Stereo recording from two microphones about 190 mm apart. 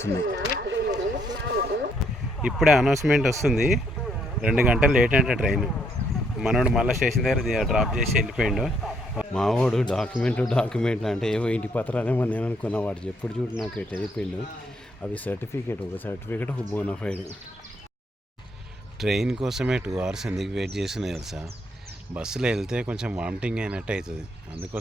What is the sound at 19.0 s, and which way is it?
Speech, centre (ahead or behind).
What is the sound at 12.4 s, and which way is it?
Speech, 5° left (ahead or behind).